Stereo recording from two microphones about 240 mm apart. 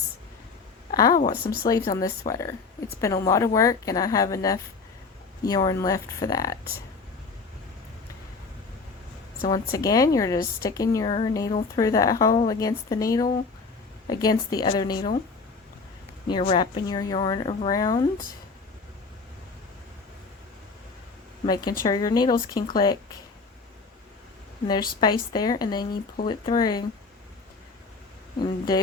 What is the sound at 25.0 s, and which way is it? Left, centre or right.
Speech, centre.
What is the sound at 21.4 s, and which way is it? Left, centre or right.
Speech, centre.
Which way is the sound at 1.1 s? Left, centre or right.
Left.